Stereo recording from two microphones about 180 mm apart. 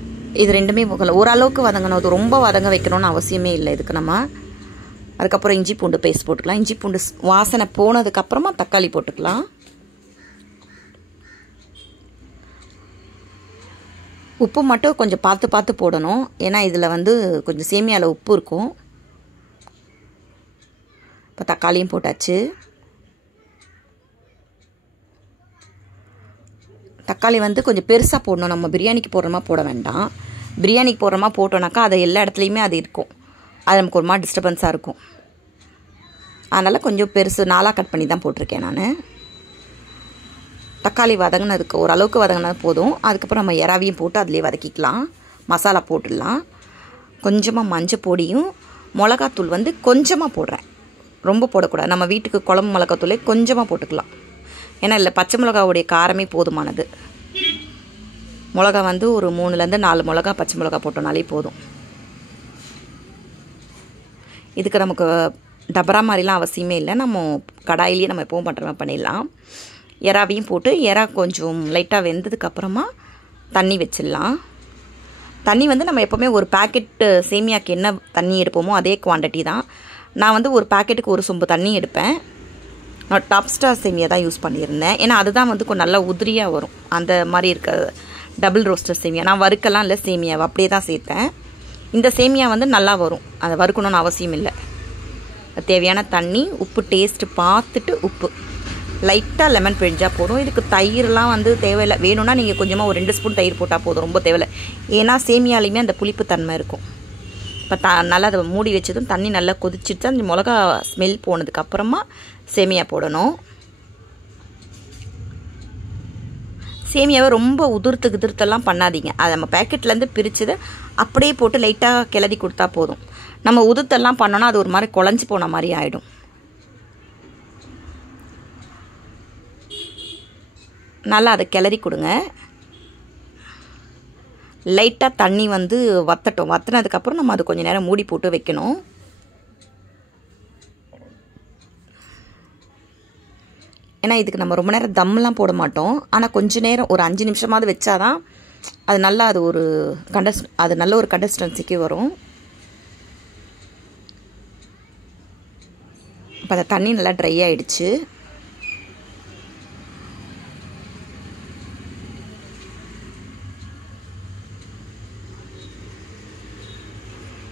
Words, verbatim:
இது ரெண்டுமே ஓரளவுக்கு வதங்கணும், அது ரொம்ப வதங்க வைக்கணும்னு அவசியமே இல்லை இதுக்கு நம்ம. அதுக்கப்புறம் இஞ்சி பூண்டு பேஸ்ட் போட்டுக்கலாம். இஞ்சி பூண்டு வாசனை போனதுக்கப்புறமா தக்காளி போட்டுக்கலாம். உப்பு மட்டும் கொஞ்சம் பார்த்து பார்த்து போடணும், ஏன்னா இதில் வந்து கொஞ்சம் சேமியாவில் உப்பு இருக்கும். இப்போ தக்காளியும் போட்டாச்சு. தக்காளி வந்து கொஞ்சம் பெருசாக போடணும், நம்ம பிரியாணிக்கு போடுறமா போட வேண்டாம். பிரியாணிக்கு போடுறமா போட்டோன்னாக்கா அது எல்லா இடத்துலையுமே அது இருக்கும், அது நமக்கு ஒரு மாதிரி டிஸ்டர்பன்ஸாக இருக்கும். அதனால் கொஞ்சம் பெருசு நாளாக கட் பண்ணி தான் போட்டிருக்கேன் நான். தக்காளி வதங்கினதுக்கு ஓரளவுக்கு வதங்கினது போதும். அதுக்கப்புறம் நம்ம இறாவையும் போட்டு அதிலே வதக்கிக்கலாம். மசாலா போட்டுடலாம். கொஞ்சமாக மஞ்சள் பொடியும் மிளகாத்தூள் வந்து கொஞ்சமாக போடுறேன், ரொம்ப போடக்கூடாது. நம்ம வீட்டுக்கு குழம்பு மிளகாத்தூளே கொஞ்சமாக போட்டுக்கலாம், ஏன்னா இல்லை பச்சை மிளகாவுடைய காரமே போதுமானது. மிளகா வந்து ஒரு மூணுலேருந்து நாலு மிளகா பச்சை மிளகா போட்டோனாலே போதும். இதுக்கு நமக்கு டபரா மாதிரிலாம் அவசியமே இல்லை, நம்ம கடாயிலேயே நம்ம எப்பவும் பண்ணுற பண்ணிடலாம். எறாவையும் போட்டு எறா கொஞ்சம் லைட்டாக வெந்ததுக்கப்புறமா தண்ணி வச்சிடலாம். தண்ணி வந்து நம்ம எப்போவுமே ஒரு பேக்கெட்டு சேமியாவுக்கு என்ன தண்ணி எடுப்போமோ அதே குவான்டிட்டி தான். நான் வந்து ஒரு பேக்கெட்டுக்கு ஒரு சொம்பு தண்ணி எடுப்பேன். நான் டாப் ஸ்டார் சேமியா தான் யூஸ் பண்ணியிருந்தேன், ஏன்னா அதுதான் வந்து கொஞ்சம் நல்லா உதிரியாக வரும். அந்த மாதிரி இருக்க டபுள் ரோஸ்டர் சேமியா நான் வறுக்கலாம் இல்லை, சேமியாவை அப்படியே தான் சேர்த்தேன். இந்த சேமியா வந்து நல்லா வரும், அதை வறுக்கணும்னு அவசியம் இல்லை. தேவையான தண்ணி, உப்பு டேஸ்ட்டு பார்த்துட்டு உப்பு, லைட்டாக லெமன் பிழிஞ்சால் போதும். இதுக்கு தயிர்லாம் வந்து தேவையில்லை, வேணும்னா நீங்கள் கொஞ்சமாக ஒரு ரெண்டு ஸ்பூன் தயிர் போட்டால் போதும், ரொம்ப தேவையில்லை. ஏன்னா சேமியாலையுமே அந்த புளிப்பு தன்மை இருக்கும். இப்போ த நல்லா அதை மூடி வச்சதும் தண்ணி நல்லா கொதிச்சுட்டு அந்த மிளகா ஸ்மெல் போனதுக்கப்புறமா சேமியா போடணும். சேமியாவை ரொம்ப உதிர்த்து கிதிர்த்தெல்லாம் பண்ணாதீங்க. அதை நம்ம பேக்கெட்லேருந்து பிரித்ததை அப்படியே போட்டு லைட்டாக கிளறி கொடுத்தா போதும். நம்ம உதிர்த்தெல்லாம் பண்ணோன்னா அது ஒரு மாதிரி குழஞ்சி போன மாதிரி ஆகிடும். நல்லா அதை கிளறி கொடுங்க. லைட்டாக தண்ணி வந்து வற்றட்டும். வற்றினதுக்கப்புறம் நம்ம அது கொஞ்சம் நேரம் மூடி போட்டு வைக்கணும். ஏன்னா இதுக்கு நம்ம ரொம்ப நேரம் தம்லாம் போட மாட்டோம், ஆனால் கொஞ்சம் நேரம் ஒரு அஞ்சு நிமிஷமாவது வச்சாதான் அது நல்லா அது ஒரு கண்டஸ் அது நல்ல ஒரு கன்சிஸ்டன்சிக்கு வரும். இப்போ அந்த தண்ணி நல்லா ட்ரை ஆகிடுச்சு.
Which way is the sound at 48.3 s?
Centre (ahead or behind).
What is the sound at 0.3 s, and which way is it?
Speech, 25° right (ahead or behind).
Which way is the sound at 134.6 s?
10° right (ahead or behind).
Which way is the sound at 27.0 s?
20° right (ahead or behind).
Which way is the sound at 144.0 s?
20° right (ahead or behind).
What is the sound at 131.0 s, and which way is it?
A woman's voice, 10° right (ahead or behind).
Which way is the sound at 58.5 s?
10° right (ahead or behind).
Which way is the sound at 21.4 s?
20° right (ahead or behind).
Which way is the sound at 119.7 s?
10° right (ahead or behind).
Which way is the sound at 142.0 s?
20° right (ahead or behind).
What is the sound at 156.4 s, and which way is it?
Speech, 20° right (ahead or behind).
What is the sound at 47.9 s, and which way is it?
A man's voice, 10° right (ahead or behind).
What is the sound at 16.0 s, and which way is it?
A woman's voice, 15° right (ahead or behind).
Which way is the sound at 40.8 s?
15° right (ahead or behind).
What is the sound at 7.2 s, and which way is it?
Speech, 30° right (ahead or behind).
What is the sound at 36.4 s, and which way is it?
A woman's voice, 15° right (ahead or behind).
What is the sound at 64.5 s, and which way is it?
A man's voice, 10° right (ahead or behind).